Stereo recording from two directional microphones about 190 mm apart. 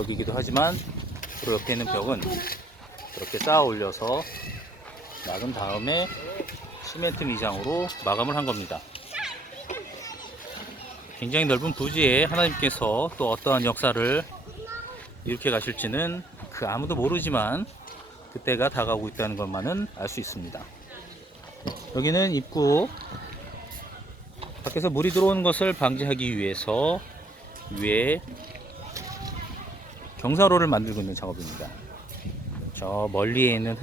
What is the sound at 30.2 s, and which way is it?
Speech, 15° left (ahead or behind).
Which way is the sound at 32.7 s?
10° left (ahead or behind).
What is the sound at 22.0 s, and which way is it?
Speech, 20° left (ahead or behind).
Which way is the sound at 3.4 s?
15° left (ahead or behind).